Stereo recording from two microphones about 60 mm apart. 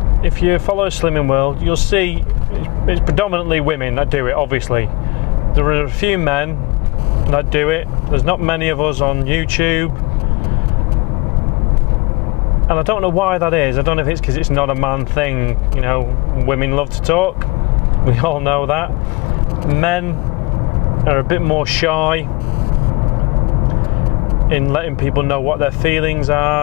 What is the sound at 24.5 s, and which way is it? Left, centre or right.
Speech, centre.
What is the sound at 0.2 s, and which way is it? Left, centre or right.
Speech, centre.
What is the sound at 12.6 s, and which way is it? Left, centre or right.
Speech, centre.